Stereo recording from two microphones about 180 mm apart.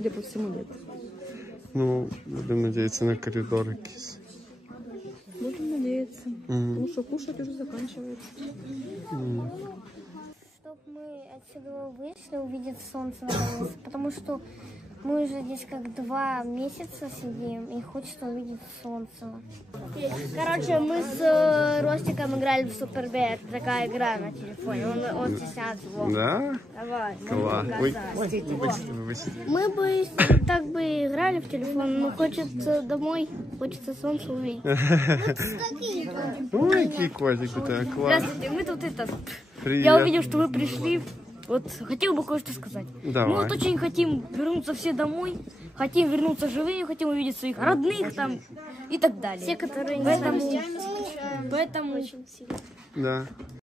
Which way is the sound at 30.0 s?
10° right (ahead or behind).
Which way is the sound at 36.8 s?
10° right (ahead or behind).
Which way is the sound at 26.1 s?
15° right (ahead or behind).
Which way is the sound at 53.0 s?
15° right (ahead or behind).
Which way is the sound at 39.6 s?
10° right (ahead or behind).